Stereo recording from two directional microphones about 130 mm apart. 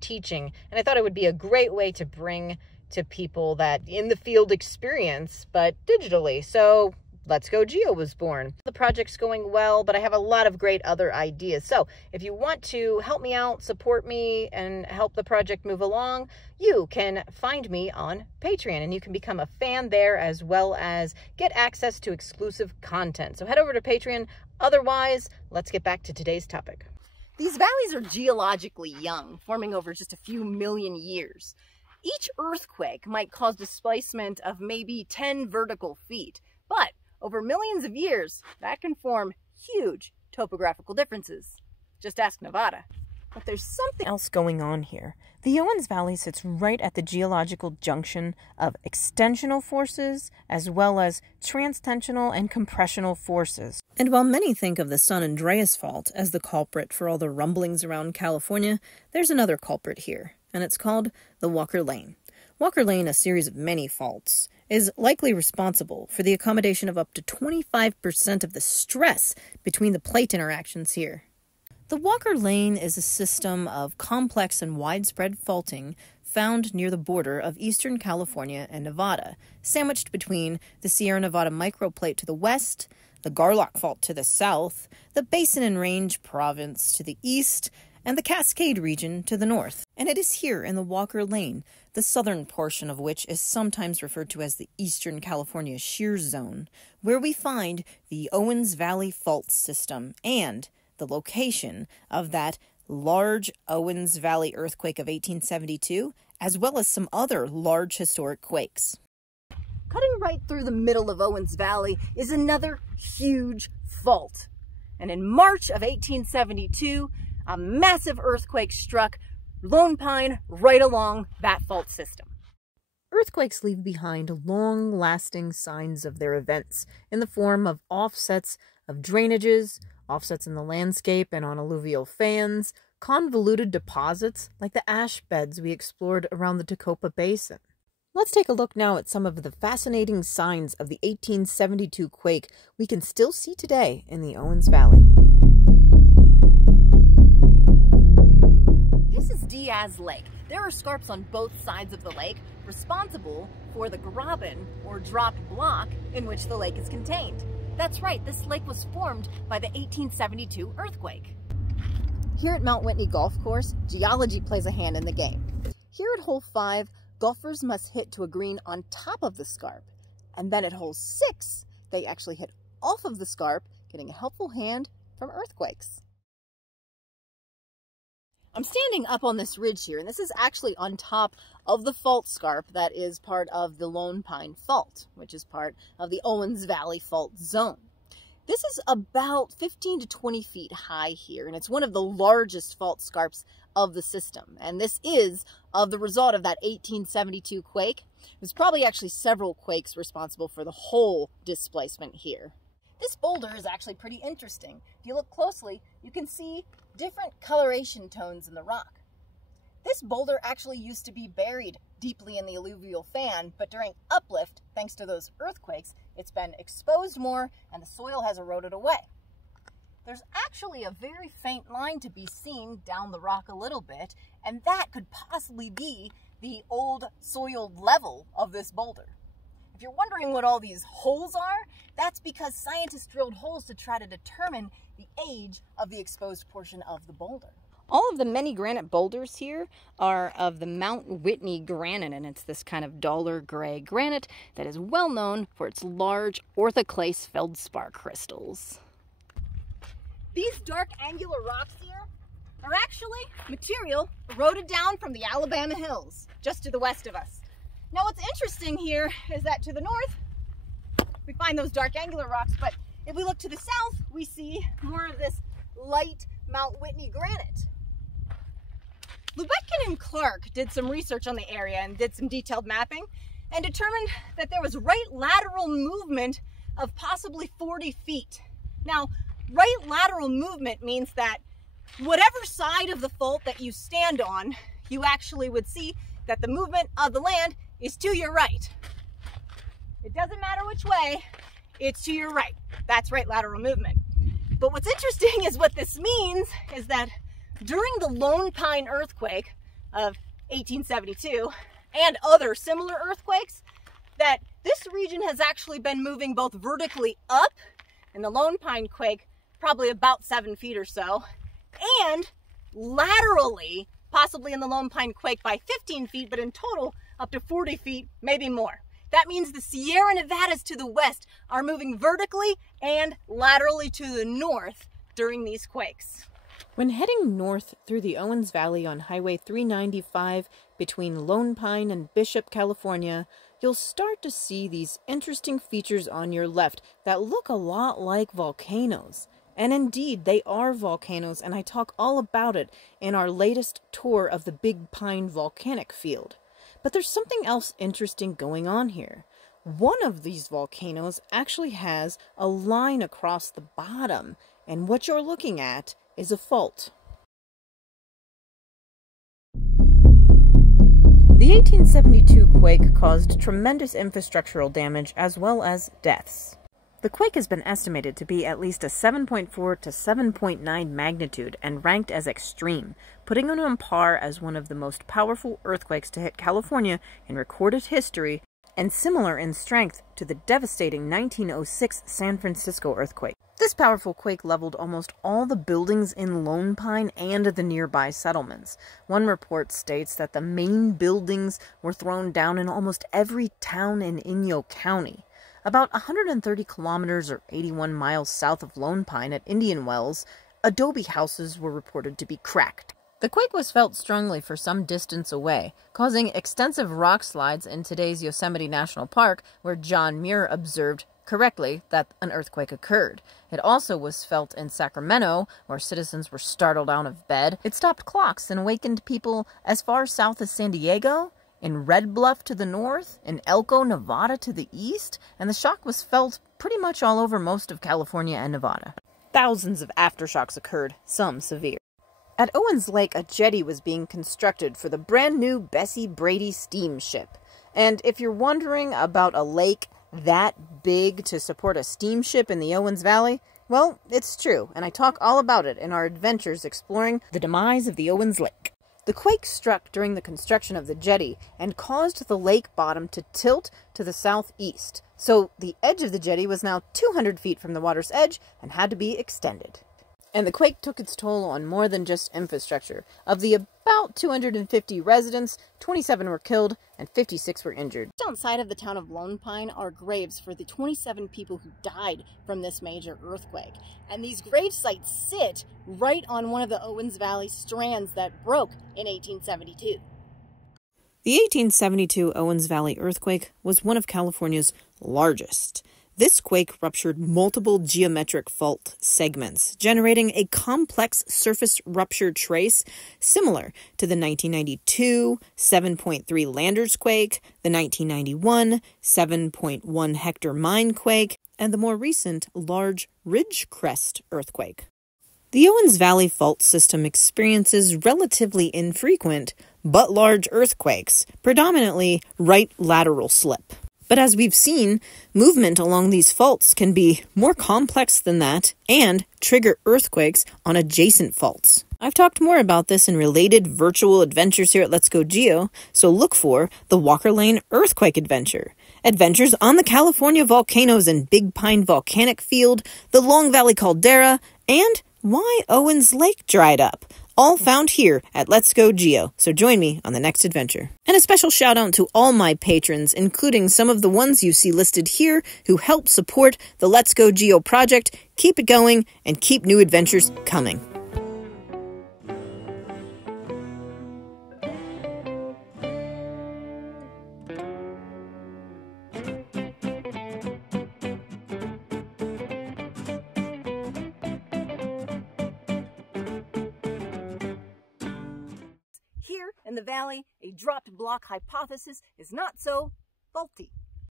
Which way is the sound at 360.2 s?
Centre (ahead or behind).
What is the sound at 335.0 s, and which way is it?
Speech, 50° left (ahead or behind).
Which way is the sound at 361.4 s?
35° left (ahead or behind).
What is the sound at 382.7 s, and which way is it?
Speech, 25° left (ahead or behind).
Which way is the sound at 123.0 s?
45° left (ahead or behind).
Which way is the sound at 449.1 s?
20° left (ahead or behind).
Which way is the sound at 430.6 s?
20° left (ahead or behind).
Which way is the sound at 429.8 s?
25° left (ahead or behind).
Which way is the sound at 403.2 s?
40° left (ahead or behind).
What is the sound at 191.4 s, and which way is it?
Speech, 30° left (ahead or behind).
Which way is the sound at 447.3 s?
45° left (ahead or behind).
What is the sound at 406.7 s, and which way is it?
Speech, 30° left (ahead or behind).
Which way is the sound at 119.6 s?
15° right (ahead or behind).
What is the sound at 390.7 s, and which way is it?
Speech, 10° left (ahead or behind).